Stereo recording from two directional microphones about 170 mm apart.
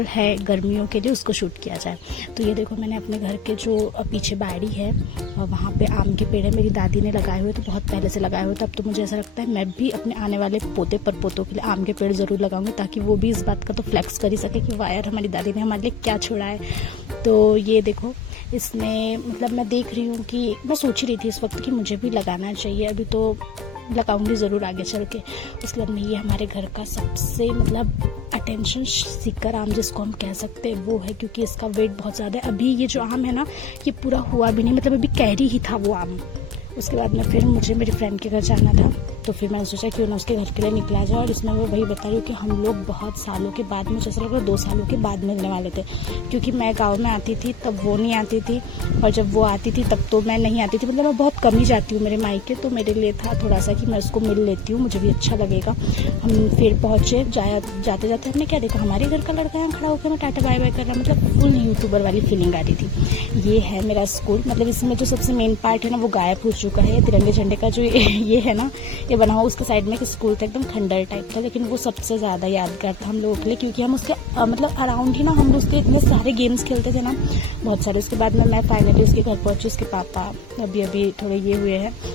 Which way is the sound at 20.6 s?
35° left (ahead or behind).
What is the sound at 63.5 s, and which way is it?
A woman's voice, 35° left (ahead or behind).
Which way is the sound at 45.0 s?
35° left (ahead or behind).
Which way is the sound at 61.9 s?
40° left (ahead or behind).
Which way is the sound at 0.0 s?
55° left (ahead or behind).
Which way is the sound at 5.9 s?
45° left (ahead or behind).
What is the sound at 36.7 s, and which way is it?
Speech, 40° left (ahead or behind).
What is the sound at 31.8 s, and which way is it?
Speech, 40° left (ahead or behind).